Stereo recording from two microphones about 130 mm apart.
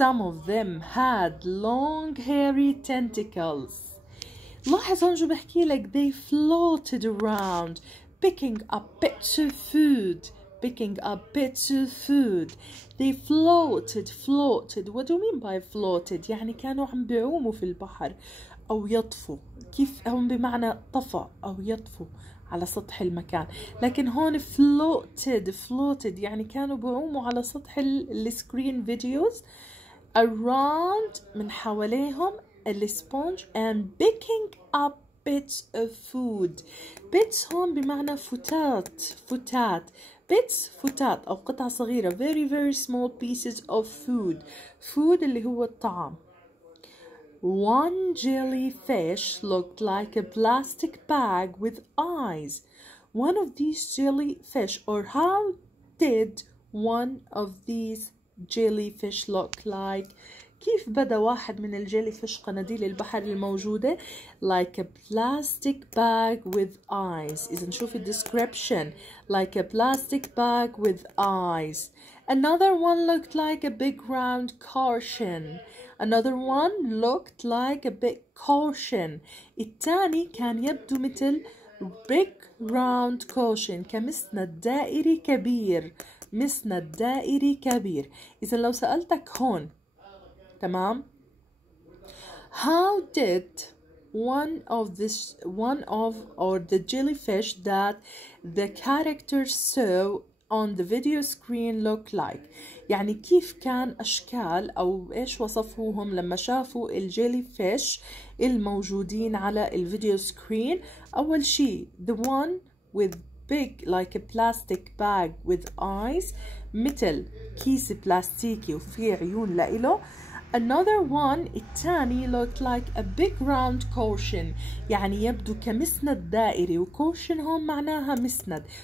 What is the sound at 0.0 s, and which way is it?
A woman's voice, 10° left (ahead or behind).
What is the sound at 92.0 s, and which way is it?
A woman's voice, 15° left (ahead or behind).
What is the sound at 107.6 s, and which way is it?
A woman's voice, 15° left (ahead or behind).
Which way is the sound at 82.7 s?
15° left (ahead or behind).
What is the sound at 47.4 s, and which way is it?
A woman's voice, 10° left (ahead or behind).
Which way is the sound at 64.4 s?
10° left (ahead or behind).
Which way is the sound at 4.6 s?
10° left (ahead or behind).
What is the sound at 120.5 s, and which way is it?
A woman's voice, 10° left (ahead or behind).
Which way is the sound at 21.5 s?
10° left (ahead or behind).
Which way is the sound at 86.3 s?
15° left (ahead or behind).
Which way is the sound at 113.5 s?
15° left (ahead or behind).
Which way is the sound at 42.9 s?
10° left (ahead or behind).